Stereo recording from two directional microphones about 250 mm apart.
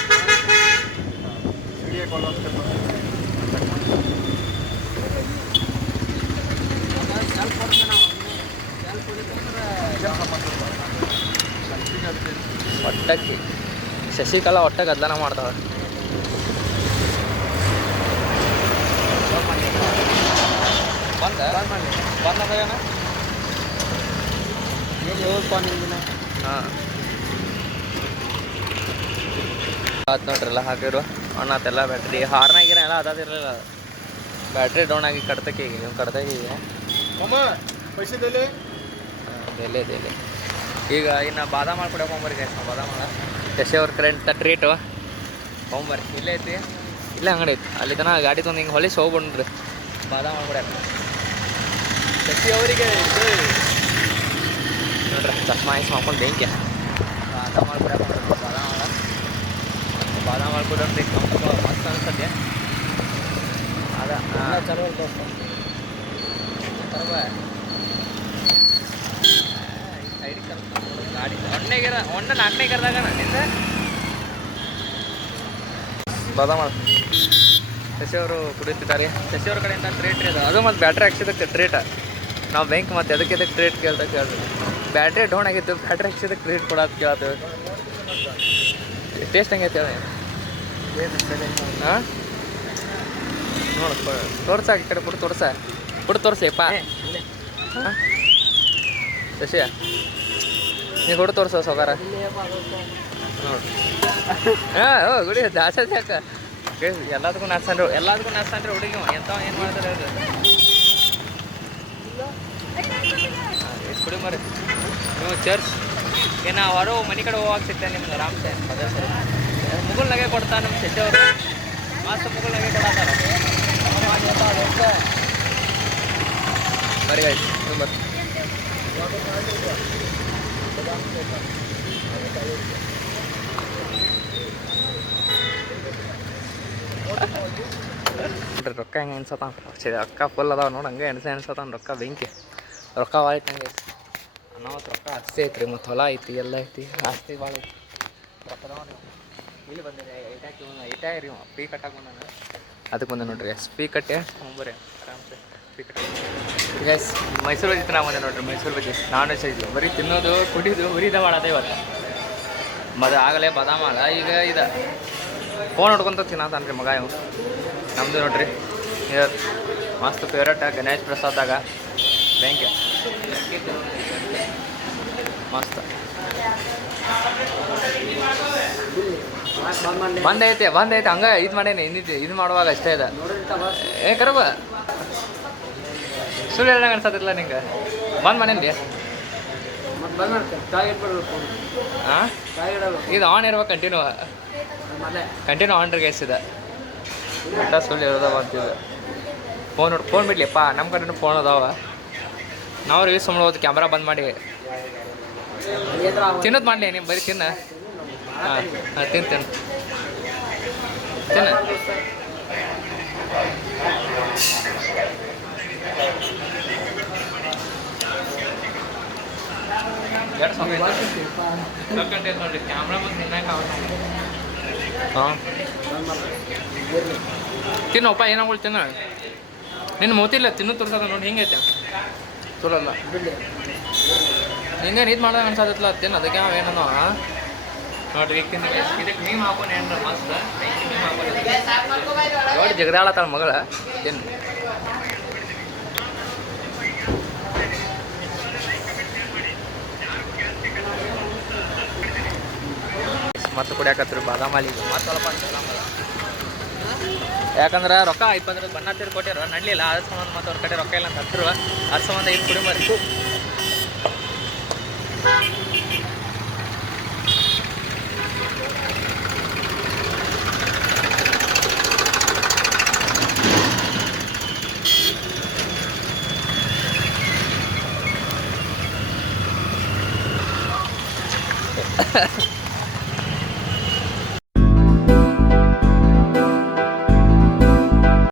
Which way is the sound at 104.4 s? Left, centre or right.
Centre.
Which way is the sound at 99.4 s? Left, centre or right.
Centre.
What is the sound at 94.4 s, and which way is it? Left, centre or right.
Speech, centre.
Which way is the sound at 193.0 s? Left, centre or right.
Left.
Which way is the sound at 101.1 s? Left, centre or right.
Centre.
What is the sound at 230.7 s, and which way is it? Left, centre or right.
Speech, left.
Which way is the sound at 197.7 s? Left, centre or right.
Centre.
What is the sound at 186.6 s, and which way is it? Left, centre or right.
A man's voice, centre.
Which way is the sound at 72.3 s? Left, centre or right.
Centre.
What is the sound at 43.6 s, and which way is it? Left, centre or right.
Speech, centre.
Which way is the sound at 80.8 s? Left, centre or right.
Centre.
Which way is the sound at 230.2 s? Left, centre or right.
Left.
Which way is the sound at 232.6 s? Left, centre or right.
Left.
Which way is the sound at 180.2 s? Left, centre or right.
Centre.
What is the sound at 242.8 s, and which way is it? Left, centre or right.
Speech, centre.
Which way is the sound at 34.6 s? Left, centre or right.
Centre.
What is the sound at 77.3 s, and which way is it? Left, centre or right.
Vehicle, left.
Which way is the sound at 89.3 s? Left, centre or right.
Centre.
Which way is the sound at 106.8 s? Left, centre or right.
Centre.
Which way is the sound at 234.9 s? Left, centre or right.
Left.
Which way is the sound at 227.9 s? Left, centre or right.
Left.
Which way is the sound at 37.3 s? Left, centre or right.
Right.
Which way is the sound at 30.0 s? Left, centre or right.
Centre.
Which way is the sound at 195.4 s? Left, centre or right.
Left.